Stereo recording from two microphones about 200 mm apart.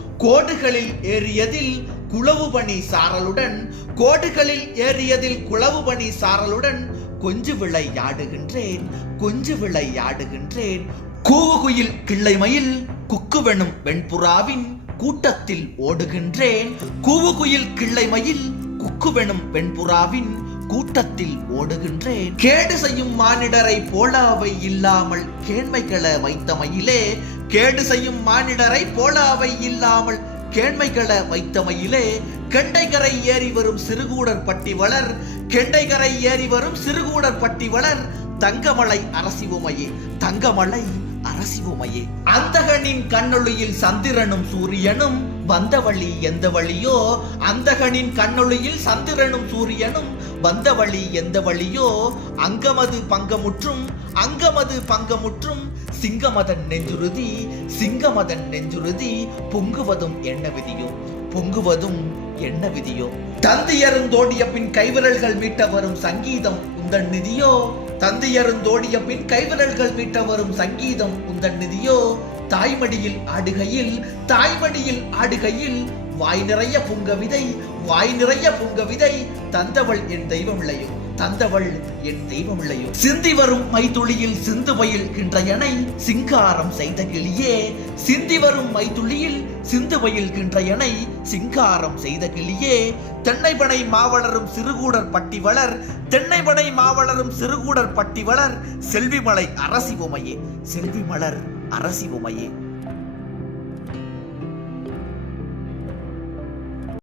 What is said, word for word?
கோடுகளில் ஏறியதில் குளவு பணி சாரலுடன் கோடுகளில் ஏறியதில் குளவு பணி சாரலுடன் கொஞ்சு விளையாடுகின்றேன் கொஞ்சு விளையாடுகின்றேன். கூவுகுயில் கிள்ளைமயில் குக்குவெனும் வெண்புறாவின் கூட்டத்தில் ஓடுகின்றேன். கூவுகுயில் கிள்ளைமயில் குக்குவெனும் வெண்புறாவின் கூட்டத்தில் ஓடுகின்றேன். கேடு செய்யும் மானிடரை போல அவை இல்லாமல் கேண்மைகளை வைத்தமையிலே கேடு செய்யும் மானிடரை போல அவை இல்லாமல் கேண்மைகளை வைத்தமையிலே கெண்டைகரை ஏறி வரும் சிறுகூடர் பட்டி வளர் கெண்டைகரை ஏறி வரும் சிறுகூடர் பட்டி வளர் தங்கமலை அரசிவுமையே தங்கமலை அரசிவுமையே. அந்தகனின் கண்ணொளியில் சந்திரனும் சூரியனும் வந்த வழி எந்த வழியோ அந்தகனின் கண்ணொளியில் சந்திரனும் சூரியனும் வந்த வழி எந்த வழியோ அங்கமது பங்கமுற்றும் அங்கமது பங்கமுற்றும் சிங்கமதன் நெஞ்சுறுதி சிங்கமதன் நெஞ்சுறுதி பொங்குவதும் என்ன விதியோ பொங்குவதும் என்ன விதியோ. தந்தியருந்தோடிய பின் கைவிரல்கள் மீட்ட வரும் சங்கீதம் உந்தன் நிதியோ தந்தியருந்தோடிய பின் கைவிரல்கள் மீட்ட வரும் சங்கீதம் உந்தன் நிதியோ. தாய்மடியில் ஆடுகையில் தாய்மடியில் ஆடுகையில் வாய் நிறைய புங்கவிதை வாய் நிறைய புங்கவிதை தந்தவள் என் தெய்வம் இல்லையோ தந்தவள் என் தெய்வம் இல்லையோ. சிந்தி வரும் மைத்துளியில் சிந்து வயில் கின்றையனை சிங்காரம் செய்த கிளியே சிந்தி வரும் மைத்துளியில் சிந்து வயில் கின்றையனை சிங்காரம் செய்த கிளியே. தென்னைபனை மாவளரும் சிறுகூடர் பட்டி வளர் தென்னைபனை மாவளரும் சிறுகூடர் பட்டி வளர் செல்விமலை அரசி உமையே செல்வி மலர் அரசி உமையே.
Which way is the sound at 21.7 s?
55° left (ahead or behind).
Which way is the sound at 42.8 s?
55° left (ahead or behind).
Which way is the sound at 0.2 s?
50° left (ahead or behind).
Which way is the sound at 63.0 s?
55° left (ahead or behind).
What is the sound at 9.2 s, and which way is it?
A man's voice, 45° left (ahead or behind).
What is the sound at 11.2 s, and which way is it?
A man's voice, 60° left (ahead or behind).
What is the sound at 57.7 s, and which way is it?
Speech, 50° left (ahead or behind).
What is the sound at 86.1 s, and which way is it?
A woman's voice, 55° left (ahead or behind).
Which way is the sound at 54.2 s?
55° left (ahead or behind).